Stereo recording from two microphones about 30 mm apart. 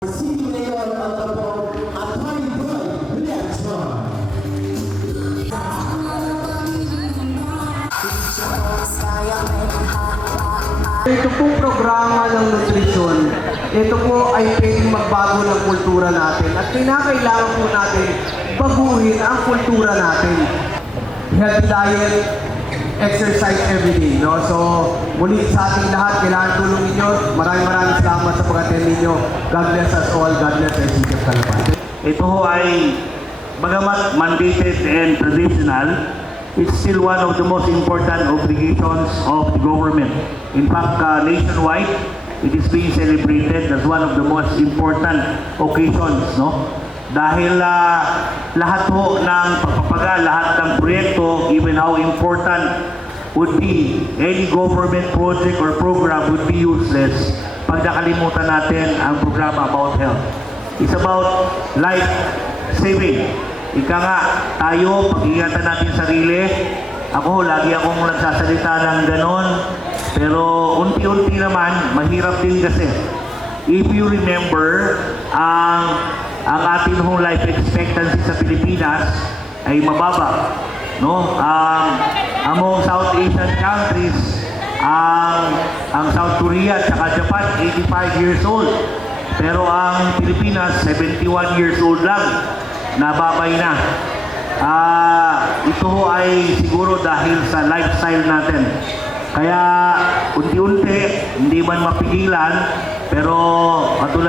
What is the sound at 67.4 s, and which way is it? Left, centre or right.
Speech, centre.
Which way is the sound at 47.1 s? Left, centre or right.
Centre.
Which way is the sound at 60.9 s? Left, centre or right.
Centre.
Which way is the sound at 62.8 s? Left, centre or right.
Centre.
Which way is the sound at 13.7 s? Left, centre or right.
Centre.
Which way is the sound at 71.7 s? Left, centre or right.
Centre.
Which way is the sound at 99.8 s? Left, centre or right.
Centre.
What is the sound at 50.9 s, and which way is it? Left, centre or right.
Speech, centre.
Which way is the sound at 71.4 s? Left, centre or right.
Centre.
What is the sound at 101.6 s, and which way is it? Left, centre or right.
Speech, centre.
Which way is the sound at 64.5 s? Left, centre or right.
Centre.